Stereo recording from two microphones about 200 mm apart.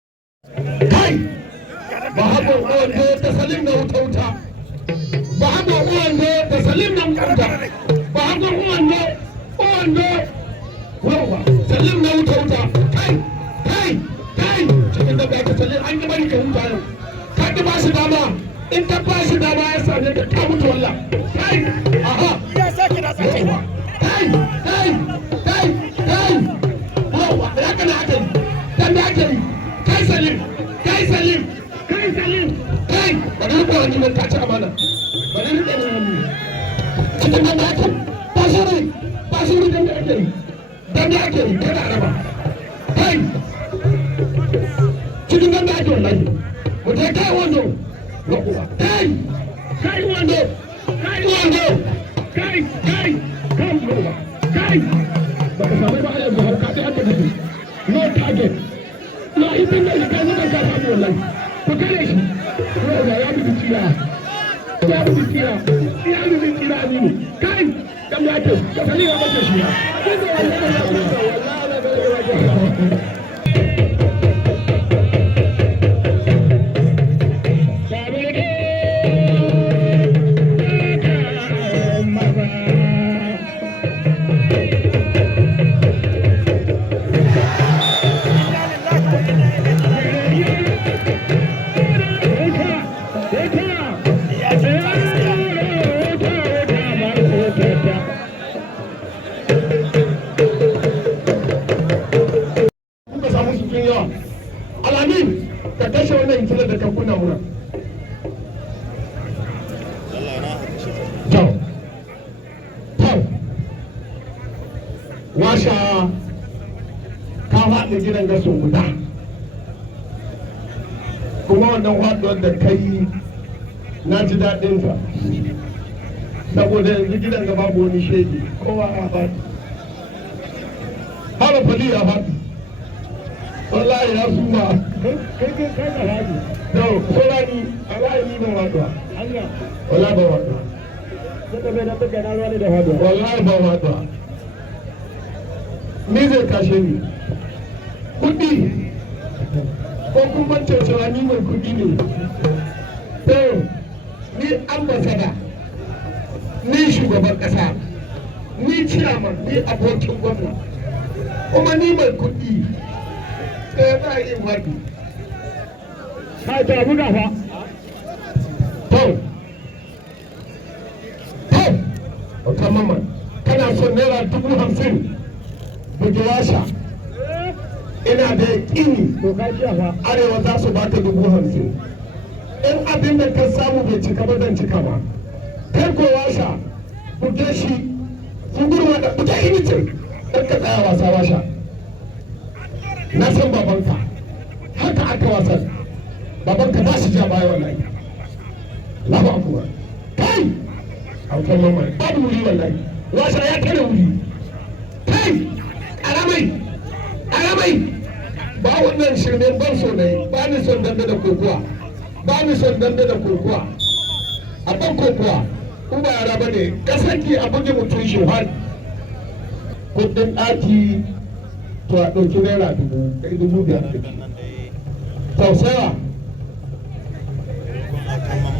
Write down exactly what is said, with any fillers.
kai babu wanda ta salim na wuta wuta babu wanda ta salim na wuta babu wanda wanda wawa salim na wuta wuta kai kai kai cikin da ba ka salim an yi bari ka wuta ne ka ki ba shi dama in ka ba shi dama ya same ka ka mutu wallah kai aha ya sake da sake kai kai kai kai wawa ya kana haka dan da ake kai salim kai salim kai salim kai bari ka wani mun ka ci amana bari ka ne wani cikin da ake ba shi ne ba shi ne dan da ake dan da ake kada araba kai cikin da ake wallahi mutai kai wando kai kai wando kai wando kai kai kai kai ba ka samu ba a yanzu har ka sai an tafi no target no ibin da kai zaka ka samu wallahi ko kare shi ko ga ya bi ciya ya bi ciya ya bi ciya ni kai dan ya ce ka sani ga bace shi ya Alamin ka kashe wannan intanet da kan kuna mura. Tau, tau, washa ka faɗi gidan gaso guda. Kuma wannan faɗuwar da kai na ji daɗinsa. Saboda yanzu gidan ga babu wani shege, kowa ya faɗi. Hala fali ya faɗi. Wallahi ya suma kai kai kai da hadi to solani wallahi ni ban wato Allah wallahi ban wato sai bai da take na wani da hadi wallahi ban wato me zai kashe ni kudi ko kun bance cewa ni mai kudi ne to ni ambassador ni shugaban kasa ni chairman ni abokin gwamna kuma ni mai kudi sai ba yin wadi sai ta buga fa to to o tamama kana son naira dubu hamsin bugi washa ina da yakini to ka ji fa arewa za su baka dubu hamsin in abin da ka samu bai cika ba zan cika ba kai ko washa buge shi sun gurma da buge initin dan ka tsaya wasa washa na san babanka haka aka wasan babanka ba shi ja baya wallahi Allahu akbar kai aukan mamman babu wuri wallahi wasa ya tare wuri kai alamai alamai ba wannan shirmen ban so ne ba ni son dambe da kokowa ba ni son dambe da kokowa a ban kokowa ko ba yara bane kasance a buge mutum shi har kudin ɗaki to a ɗauki naira dubu ɗari dubu biyar da ke tausayawa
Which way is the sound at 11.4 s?
55° right (ahead or behind).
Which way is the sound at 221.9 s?
50° right (ahead or behind).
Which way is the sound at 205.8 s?
55° right (ahead or behind).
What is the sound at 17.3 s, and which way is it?
Speech, 55° right (ahead or behind).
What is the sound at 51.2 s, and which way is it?
Speech, 55° right (ahead or behind).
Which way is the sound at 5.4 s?
55° right (ahead or behind).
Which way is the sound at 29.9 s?
50° right (ahead or behind).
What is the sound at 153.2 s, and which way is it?
A man's voice, 55° right (ahead or behind).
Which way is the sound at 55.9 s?
20° right (ahead or behind).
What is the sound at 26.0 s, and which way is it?
Music, 45° right (ahead or behind).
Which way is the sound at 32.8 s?
55° right (ahead or behind).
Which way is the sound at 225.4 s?
50° right (ahead or behind).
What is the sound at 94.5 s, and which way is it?
Music, 10° right (ahead or behind).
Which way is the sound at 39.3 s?
50° right (ahead or behind).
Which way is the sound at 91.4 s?
10° right (ahead or behind).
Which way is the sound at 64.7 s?
20° right (ahead or behind).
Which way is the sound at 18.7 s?
55° right (ahead or behind).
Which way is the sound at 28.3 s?
50° right (ahead or behind).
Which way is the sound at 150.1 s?
50° right (ahead or behind).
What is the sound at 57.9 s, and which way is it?
Speech, 25° right (ahead or behind).